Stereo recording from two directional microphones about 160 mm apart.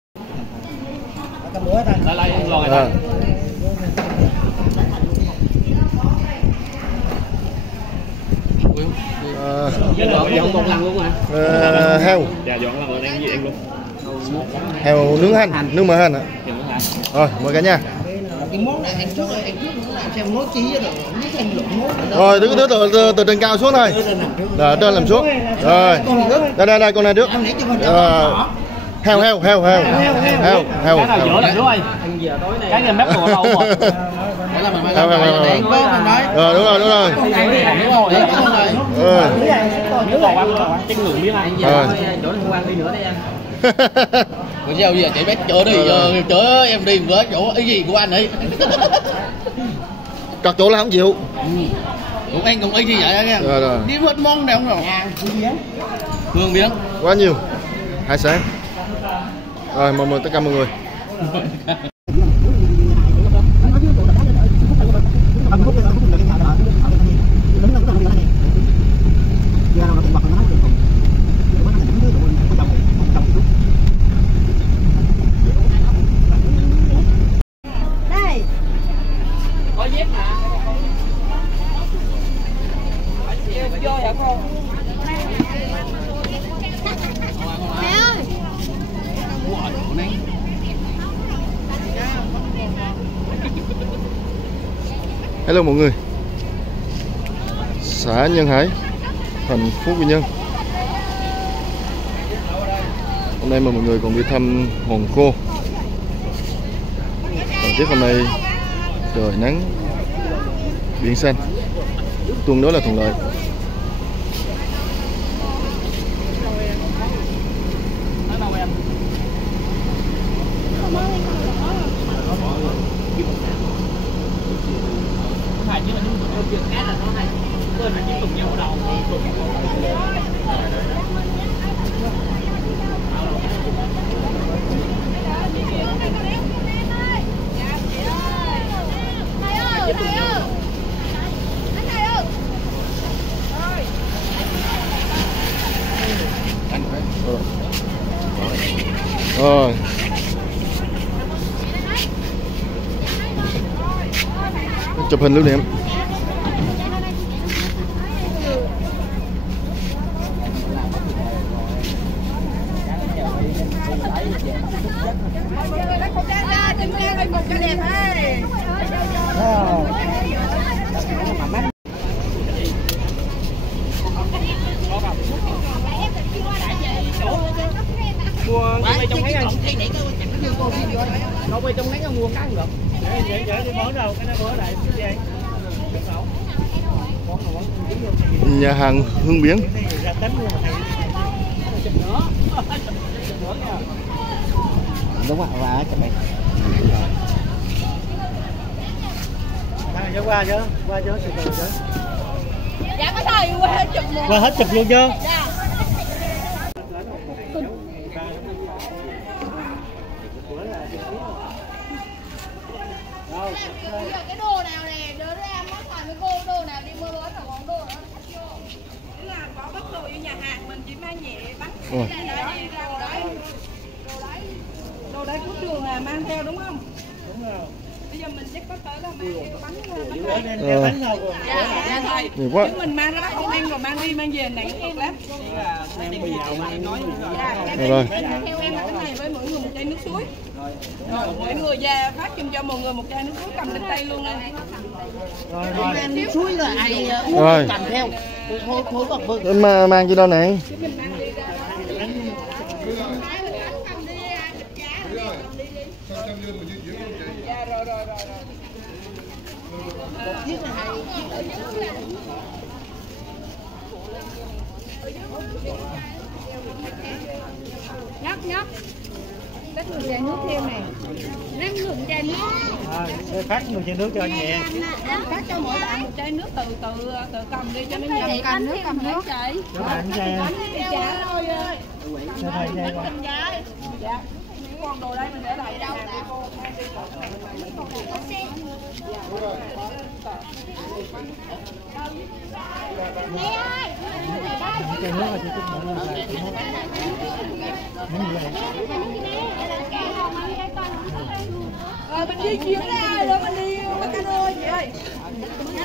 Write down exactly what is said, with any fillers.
来来，ลองกันdọn một lần luôn hả? Ờ, heo. Dạ dọn lần rồi đang gì anh luôn. Heo nướng hành, nướng mỡ hành ạ. Rồi, mời cả nhà. Cái món này anh trước rồi, anh trước nó làm xem nói chí rồi, không biết thành lượng món. Rồi, từ từ từ từ, từ trên cao xuống này. Rồi, trên làm xuống. Rồi. Đây đây đây con này trước. Ờ. Heo heo heo heo. Heo heo. Cái nào giữa là đúng rồi. Cái này mép của đâu rồi. Đấy là mình phải làm cái rồi đúng rồi đúng rồi. Rồi. Nếu còn ăn chân lượng miếng ăn giờ chỗ này không ăn đi nữa đây anh. Còn sao giờ chạy bé chở đi chở em đi với chỗ cái gì của anh ấy. Trật chỗ là không chịu. Cũng anh cũng ấy gì vậy anh. Rồi rồi. Đi hết món này không rồi. Hương miếng. Quá nhiều. Hải sản. Rồi mời mời tất cả mọi người. Hello mọi người, xã Nhân Hải, thành phố Quy Nhơn. Hôm nay mà mọi người còn đi thăm Hòn Khô. Thời tiết hôm nay trời nắng, biển xanh, tương đối là thuận lợi. Rồi. Chụp hình lưu niệm. Mua quay trong nấy anh. Nó quay trong nấy nó mua cái được. Để để để cái món đâu, cái nó bữa lại cái gì vậy? Nhà hàng Hương Biến. Đúng rồi, qua chụp đây. Qua qua chứ, qua chứ từ từ chứ. Dạ có thời qua hết chụp luôn. Qua hết chụp luôn chứ. Dạ. Cái đồ nào này, đứa em nó xài với cô đồ nào đi mua bớt ở món đồ đó. Thế là có bắt đồ như nhà hàng mình chỉ mang nhẹ bắt. Đồ đấy, đồ đấy, đồ đấy của trường là mang theo đúng không? Đúng rồi. Bây giờ mình chắc có tới là mang theo bánh bánh theo bánh đâu rồi. Dạ thầy. Chứ mình mang ra không ăn rồi mang đi mang về nãy em lắm. Mang bì nào mang nói rồi. Theo em là cái này với mỗi người một chai nước suối. Rồi mỗi người ra phát chung cho mọi người một chai nước suối cầm lên tay luôn đây. Rồi rồi. Nước suối là ai uống cầm theo. Thôi thôi bật bực. Em mang gì đâu này? Dạ rồi rồi rồi rồi. Một chiếc là hai chiếc ở dưới. Nhóc nhóc. Các người chai nước thêm này. năm lượng chai nước. À, phát một chai nước cho anh nhẹ. Phát cho mỗi bạn một chai nước từ từ từ cầm đi cho nó nhầm cầm nước cầm nước chảy. Các bạn chai. Trả thôi ơi. Cho thầy chai con. Dạ. Con đồ đây mình để lại đâu nè cô. Mẹ ơi. Cái nước là chị Cúc nữa là rồi mình đi chuyến ra rồi mình đi Macano chị ơi.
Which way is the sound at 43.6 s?
Centre (ahead or behind).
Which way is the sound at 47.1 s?
65° left (ahead or behind).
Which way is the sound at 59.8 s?
Centre (ahead or behind).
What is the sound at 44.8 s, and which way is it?
Speech, 65° left (ahead or behind).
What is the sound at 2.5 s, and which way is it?
A man's voice, 25° right (ahead or behind).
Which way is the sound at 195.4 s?
40° right (ahead or behind).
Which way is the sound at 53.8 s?
90° left.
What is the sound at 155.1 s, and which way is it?
Speech, 10° left (ahead or behind).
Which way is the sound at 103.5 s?
5° left (ahead or behind).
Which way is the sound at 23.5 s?
Centre (ahead or behind).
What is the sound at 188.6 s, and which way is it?
Speech, centre (ahead or behind).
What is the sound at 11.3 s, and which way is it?
Speech, 5° right (ahead or behind).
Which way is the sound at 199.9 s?
25° left (ahead or behind).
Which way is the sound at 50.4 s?
5° left (ahead or behind).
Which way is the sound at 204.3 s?
50° left (ahead or behind).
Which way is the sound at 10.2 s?
50° right (ahead or behind).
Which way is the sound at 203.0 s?
Centre (ahead or behind).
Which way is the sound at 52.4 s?
90° left.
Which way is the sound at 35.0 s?
Centre (ahead or behind).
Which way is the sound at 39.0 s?
5° left (ahead or behind).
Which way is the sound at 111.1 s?
10° left (ahead or behind).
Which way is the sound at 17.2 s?
Centre (ahead or behind).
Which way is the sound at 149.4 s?
5° left (ahead or behind).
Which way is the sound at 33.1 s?
Centre (ahead or behind).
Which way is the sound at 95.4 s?
10° left (ahead or behind).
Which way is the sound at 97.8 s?
15° left (ahead or behind).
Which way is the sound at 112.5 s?
10° left (ahead or behind).